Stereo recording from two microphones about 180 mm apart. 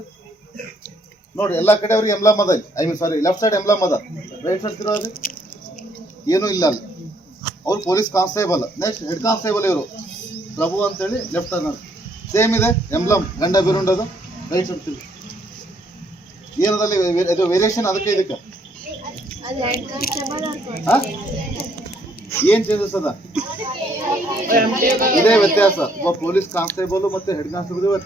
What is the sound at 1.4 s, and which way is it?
A man's voice, 10° left (ahead or behind).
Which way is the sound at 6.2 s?
20° left (ahead or behind).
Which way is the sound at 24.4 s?
50° right (ahead or behind).